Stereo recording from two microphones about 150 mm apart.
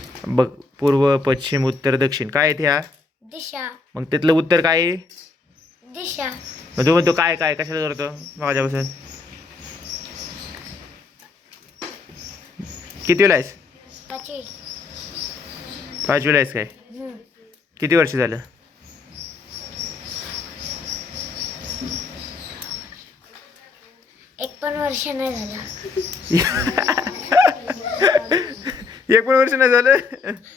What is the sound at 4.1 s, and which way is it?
Speech, 30° right (ahead or behind).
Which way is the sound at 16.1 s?
15° right (ahead or behind).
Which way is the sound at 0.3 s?
25° right (ahead or behind).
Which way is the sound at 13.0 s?
20° right (ahead or behind).